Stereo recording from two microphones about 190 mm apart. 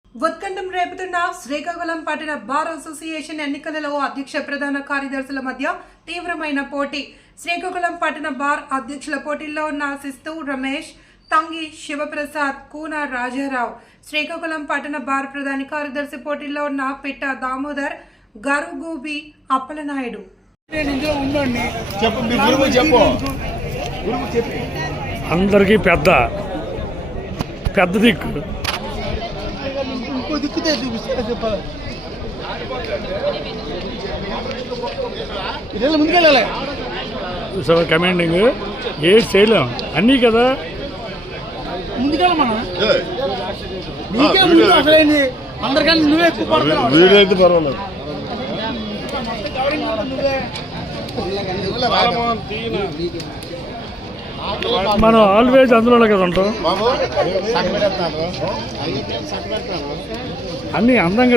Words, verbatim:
ఉత్కంఠం రేపుతున్న శ్రీకాకుళం పట్టణ bar association ఎన్నికలలో అధ్యక్ష ప్రధాన కార్యదర్శుల మధ్య తీవ్రమైన పోటీ. శ్రీకాకుళం పట్టణ బార్ అధ్యక్షుల పోటీల్లో ఉన్న సిస్తు రమేష్, తంగి శివప్రసాద్, కూన రాజారావు. శ్రీకాకుళం పట్టణ బార్ ప్రధాన కార్యదర్శి పోటీల్లో ఉన్న పిట్ట దామోదర్, గరుగూబి అప్పలనాయుడు. అందరికీ పెద్ద పెద్ద దిక్కు దిక్కుతే ముందుకెళ్ళాలి. చూసావా కమాండింగ్ ఏ చేయలేం అన్నీ కదా ముందుకెళ్ళ మనం అసలేంది అందరికన్నా నువ్వే ఎక్కువ పడుతున్నావు. పర్వాలేదు మనం ఆల్వేజ్ అందులోనే కదా ఉంటాం. అన్నీ అందంగా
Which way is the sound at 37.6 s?
5° left (ahead or behind).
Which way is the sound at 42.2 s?
40° right (ahead or behind).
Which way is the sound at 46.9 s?
25° left (ahead or behind).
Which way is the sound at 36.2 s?
30° right (ahead or behind).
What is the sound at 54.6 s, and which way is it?
Speech, centre (ahead or behind).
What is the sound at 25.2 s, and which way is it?
Speech, centre (ahead or behind).